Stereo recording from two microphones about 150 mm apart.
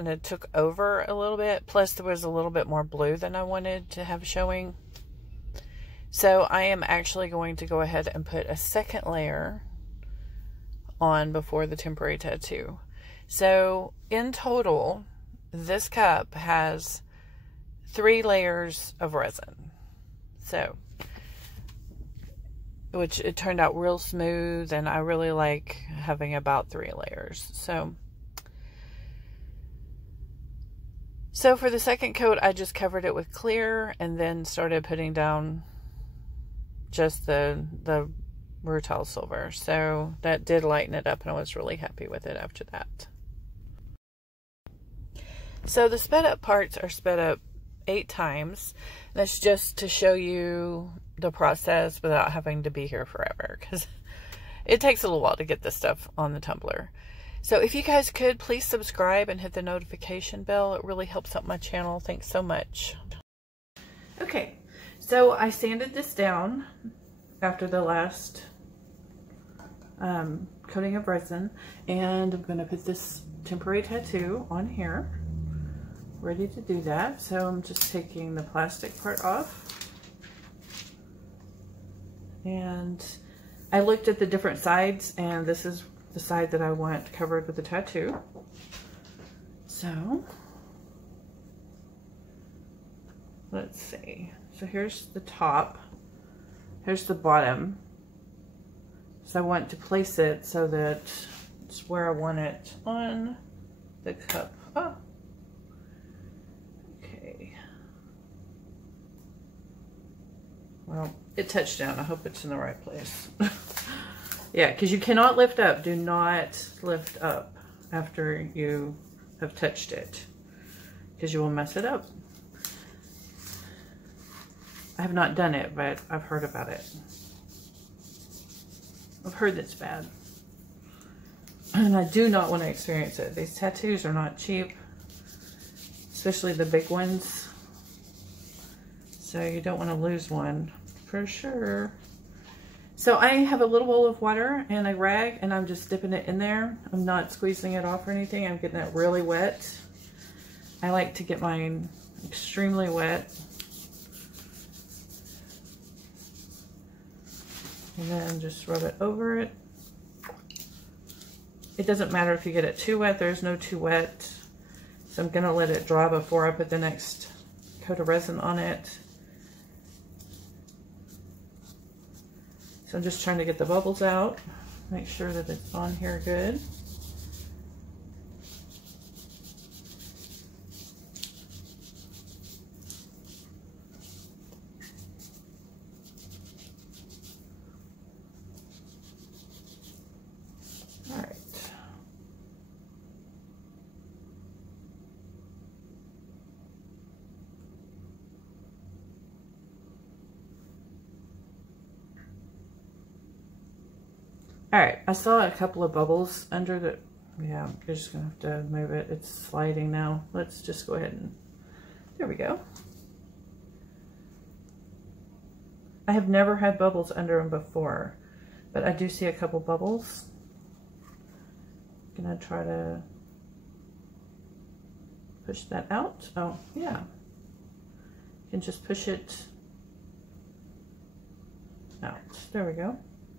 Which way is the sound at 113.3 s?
10° right (ahead or behind).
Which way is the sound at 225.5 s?
15° right (ahead or behind).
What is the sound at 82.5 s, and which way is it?
Speech, 15° right (ahead or behind).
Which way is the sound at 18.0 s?
5° right (ahead or behind).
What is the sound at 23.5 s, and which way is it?
Speech, 5° right (ahead or behind).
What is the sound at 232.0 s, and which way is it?
Speech, 25° right (ahead or behind).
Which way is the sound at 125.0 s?
10° right (ahead or behind).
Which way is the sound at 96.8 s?
15° right (ahead or behind).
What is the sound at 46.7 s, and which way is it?
Speech, centre (ahead or behind).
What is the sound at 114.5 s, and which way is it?
Speech, 10° right (ahead or behind).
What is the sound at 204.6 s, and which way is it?
Speech, 10° right (ahead or behind).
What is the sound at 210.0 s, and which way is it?
Speech, 20° right (ahead or behind).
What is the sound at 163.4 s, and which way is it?
Speech, 10° right (ahead or behind).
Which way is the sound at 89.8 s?
5° right (ahead or behind).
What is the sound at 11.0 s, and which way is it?
Speech, centre (ahead or behind).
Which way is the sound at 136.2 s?
20° right (ahead or behind).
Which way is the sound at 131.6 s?
15° right (ahead or behind).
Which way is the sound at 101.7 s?
5° right (ahead or behind).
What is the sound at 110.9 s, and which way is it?
Speech, centre (ahead or behind).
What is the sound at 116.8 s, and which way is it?
Speech, 15° right (ahead or behind).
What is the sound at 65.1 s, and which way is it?
A woman's voice, 15° right (ahead or behind).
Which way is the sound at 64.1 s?
10° right (ahead or behind).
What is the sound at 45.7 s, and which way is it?
Speech, 5° right (ahead or behind).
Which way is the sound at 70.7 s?
15° right (ahead or behind).